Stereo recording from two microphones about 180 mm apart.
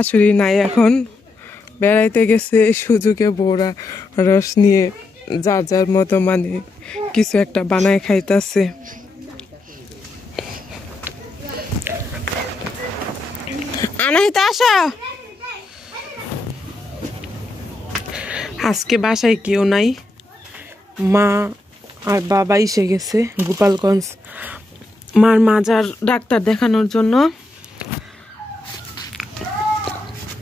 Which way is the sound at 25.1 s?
5° right (ahead or behind).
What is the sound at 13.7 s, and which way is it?
Speech, 10° left (ahead or behind).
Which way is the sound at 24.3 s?
10° right (ahead or behind).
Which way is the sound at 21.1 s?
15° right (ahead or behind).